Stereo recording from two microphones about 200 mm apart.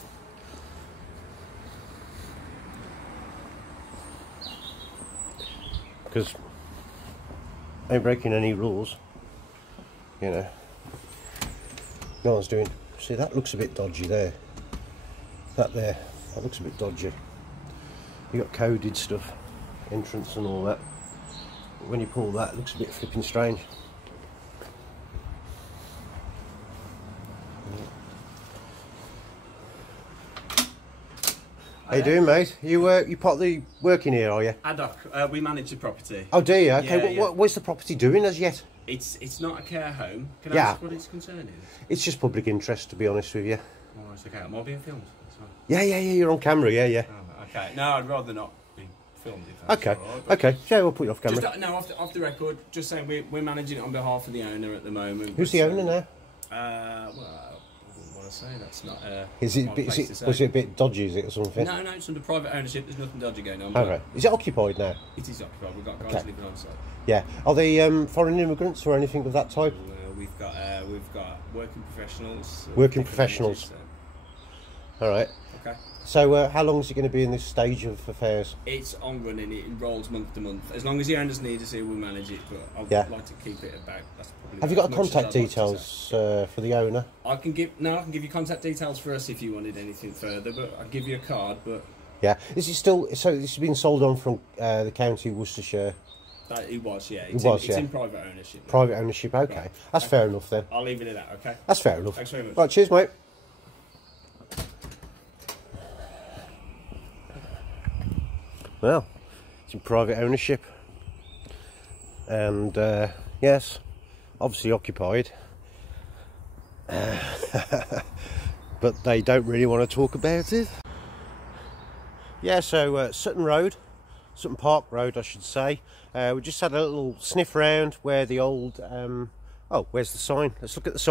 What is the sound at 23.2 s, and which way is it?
Speech, 10° right (ahead or behind).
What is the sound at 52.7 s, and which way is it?
Speech, 55° right (ahead or behind).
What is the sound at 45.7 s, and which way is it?
A man's voice, centre (ahead or behind).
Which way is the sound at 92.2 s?
10° right (ahead or behind).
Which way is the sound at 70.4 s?
50° right (ahead or behind).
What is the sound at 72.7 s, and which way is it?
Speech, 15° right (ahead or behind).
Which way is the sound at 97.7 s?
45° right (ahead or behind).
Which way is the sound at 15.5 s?
25° right (ahead or behind).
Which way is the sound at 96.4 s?
40° right (ahead or behind).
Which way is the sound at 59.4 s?
15° right (ahead or behind).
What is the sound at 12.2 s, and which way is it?
Speech, 25° right (ahead or behind).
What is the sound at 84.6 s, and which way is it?
Speech, 20° right (ahead or behind).